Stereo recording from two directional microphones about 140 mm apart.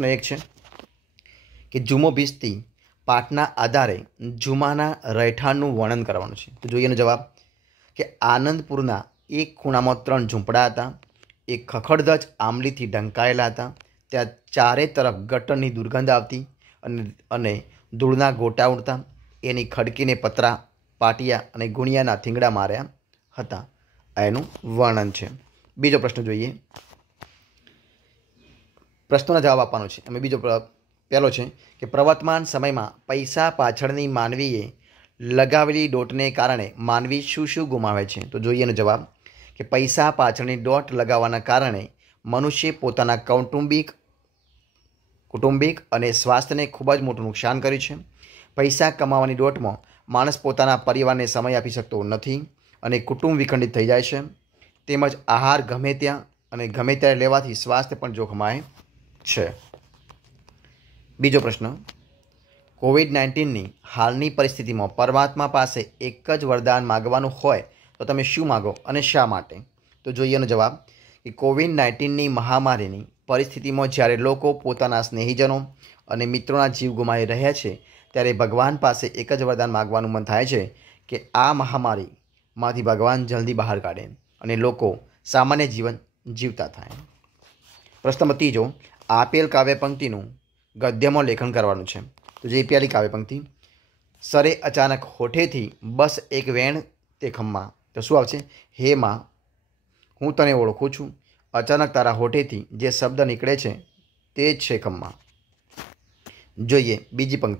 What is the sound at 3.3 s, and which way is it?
Speech, 10° right (ahead or behind).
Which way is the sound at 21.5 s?
15° right (ahead or behind).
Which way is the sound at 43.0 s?
20° right (ahead or behind).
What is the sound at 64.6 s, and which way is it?
Speech, 10° right (ahead or behind).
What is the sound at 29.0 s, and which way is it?
Speech, 25° right (ahead or behind).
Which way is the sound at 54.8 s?
10° right (ahead or behind).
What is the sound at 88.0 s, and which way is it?
Speech, 20° right (ahead or behind).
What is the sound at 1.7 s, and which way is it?
Speech, 30° right (ahead or behind).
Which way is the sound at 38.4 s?
25° right (ahead or behind).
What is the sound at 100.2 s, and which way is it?
Speech, 25° right (ahead or behind).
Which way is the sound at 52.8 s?
20° right (ahead or behind).